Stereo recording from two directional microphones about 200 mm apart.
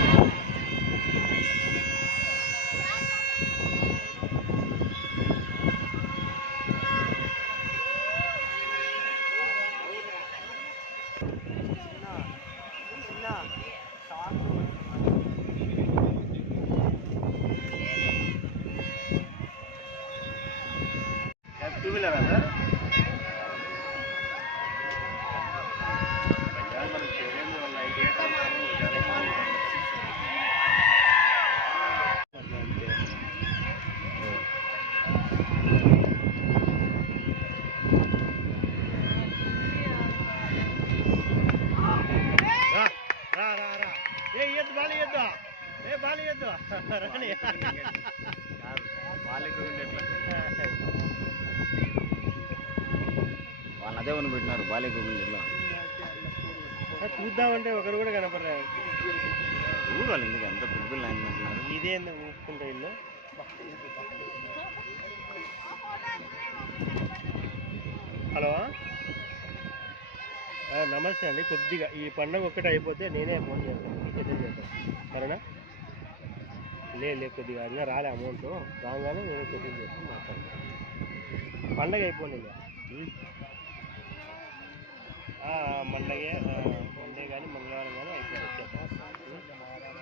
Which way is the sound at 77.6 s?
40° right (ahead or behind).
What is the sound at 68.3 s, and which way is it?
Speech, 50° right (ahead or behind).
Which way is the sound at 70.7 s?
40° right (ahead or behind).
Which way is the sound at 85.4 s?
30° right (ahead or behind).